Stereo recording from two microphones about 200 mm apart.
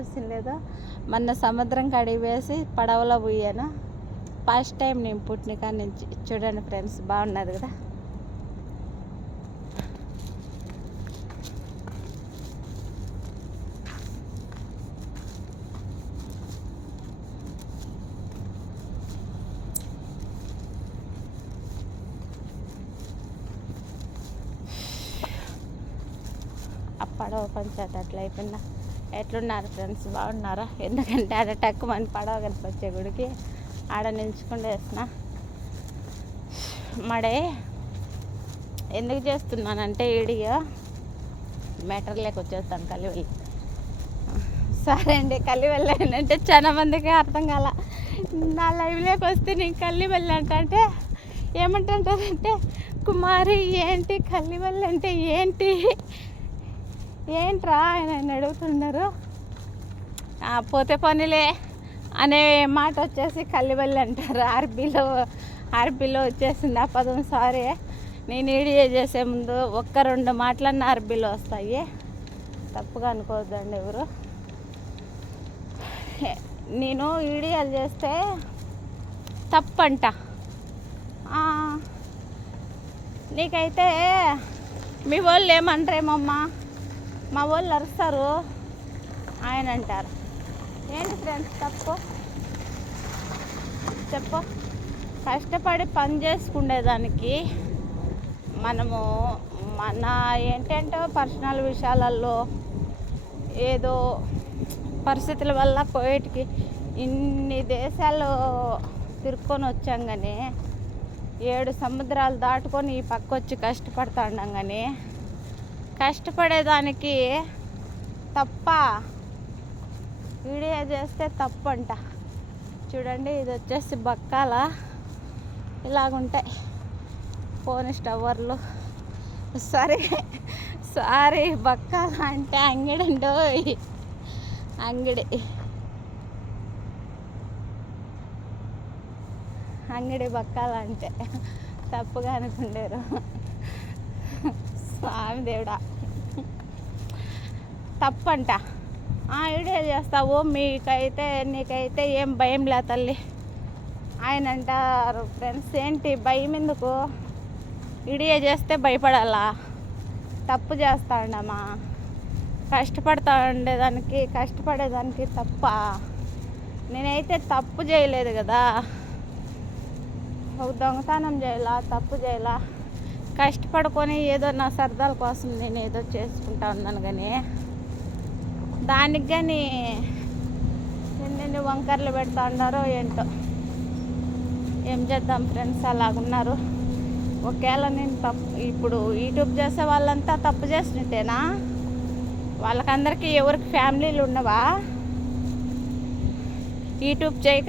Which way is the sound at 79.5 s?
Centre (ahead or behind).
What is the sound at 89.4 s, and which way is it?
Speech, 5° left (ahead or behind).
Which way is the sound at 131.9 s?
15° right (ahead or behind).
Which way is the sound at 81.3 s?
5° left (ahead or behind).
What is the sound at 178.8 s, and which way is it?
Speech, 10° right (ahead or behind).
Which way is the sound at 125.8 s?
20° right (ahead or behind).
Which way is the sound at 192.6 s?
Centre (ahead or behind).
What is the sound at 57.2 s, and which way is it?
Speech, 10° left (ahead or behind).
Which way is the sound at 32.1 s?
10° left (ahead or behind).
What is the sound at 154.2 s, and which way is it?
A woman's voice, 5° left (ahead or behind).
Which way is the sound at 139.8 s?
5° right (ahead or behind).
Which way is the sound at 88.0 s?
5° left (ahead or behind).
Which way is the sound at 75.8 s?
5° left (ahead or behind).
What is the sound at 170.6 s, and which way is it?
A woman's voice, 10° left (ahead or behind).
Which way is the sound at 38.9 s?
Centre (ahead or behind).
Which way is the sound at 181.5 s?
5° left (ahead or behind).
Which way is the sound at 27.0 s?
5° left (ahead or behind).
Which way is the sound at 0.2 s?
15° right (ahead or behind).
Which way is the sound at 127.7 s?
15° right (ahead or behind).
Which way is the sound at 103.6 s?
5° left (ahead or behind).